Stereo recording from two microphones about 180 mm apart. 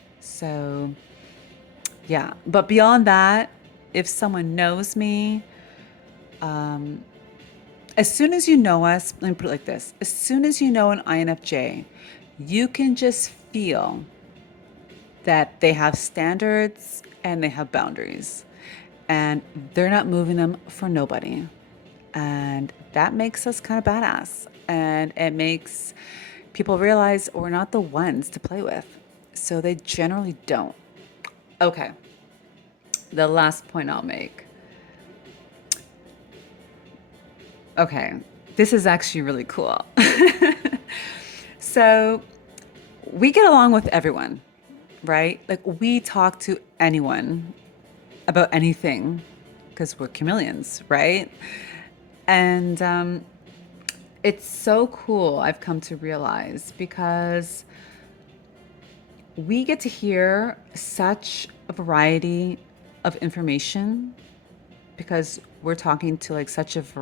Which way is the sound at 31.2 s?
65° left (ahead or behind).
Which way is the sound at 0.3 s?
60° left (ahead or behind).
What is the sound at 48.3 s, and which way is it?
Speech, 65° left (ahead or behind).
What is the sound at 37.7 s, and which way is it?
Speech, 65° left (ahead or behind).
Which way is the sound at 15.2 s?
60° left (ahead or behind).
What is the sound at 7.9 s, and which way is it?
A woman's voice, 60° left (ahead or behind).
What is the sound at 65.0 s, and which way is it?
Speech, 65° left (ahead or behind).